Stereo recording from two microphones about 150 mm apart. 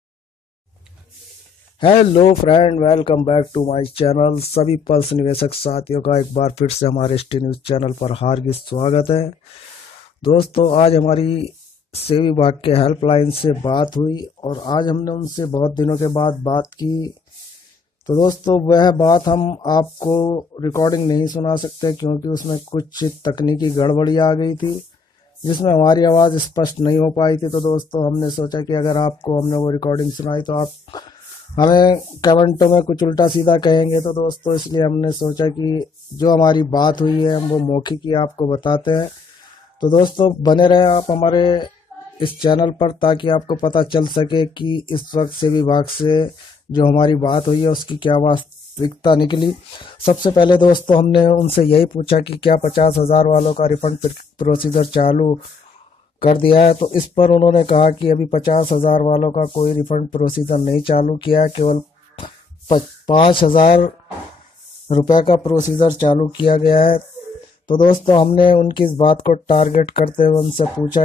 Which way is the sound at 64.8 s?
55° left (ahead or behind).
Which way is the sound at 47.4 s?
35° left (ahead or behind).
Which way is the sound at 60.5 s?
40° left (ahead or behind).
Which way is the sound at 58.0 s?
35° left (ahead or behind).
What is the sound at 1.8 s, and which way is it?
A man's voice, 40° left (ahead or behind).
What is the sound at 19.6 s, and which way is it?
Speech, 30° left (ahead or behind).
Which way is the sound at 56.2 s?
35° left (ahead or behind).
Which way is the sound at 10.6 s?
45° left (ahead or behind).